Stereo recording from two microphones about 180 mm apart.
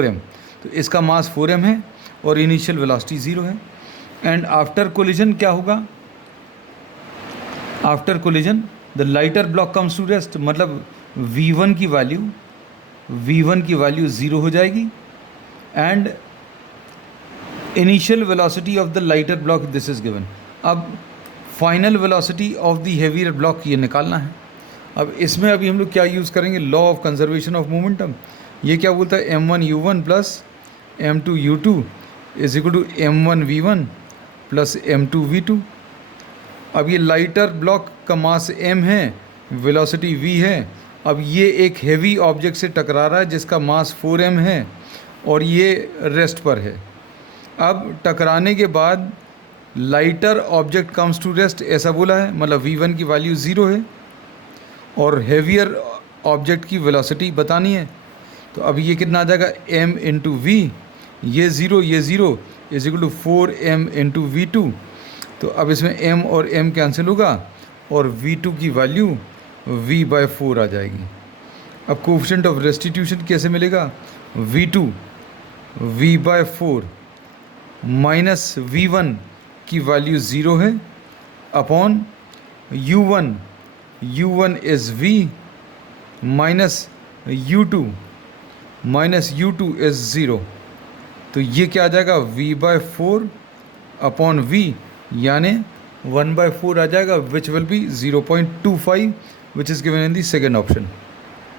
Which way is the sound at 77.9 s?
55° right (ahead or behind).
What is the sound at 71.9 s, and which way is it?
Speech, 55° right (ahead or behind).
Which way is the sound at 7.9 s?
45° right (ahead or behind).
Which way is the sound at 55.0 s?
55° right (ahead or behind).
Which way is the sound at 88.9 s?
55° right (ahead or behind).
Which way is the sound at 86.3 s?
55° right (ahead or behind).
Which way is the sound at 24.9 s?
45° right (ahead or behind).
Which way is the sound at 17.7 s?
45° right (ahead or behind).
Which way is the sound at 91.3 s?
60° right (ahead or behind).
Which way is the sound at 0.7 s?
50° right (ahead or behind).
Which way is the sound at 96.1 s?
45° right (ahead or behind).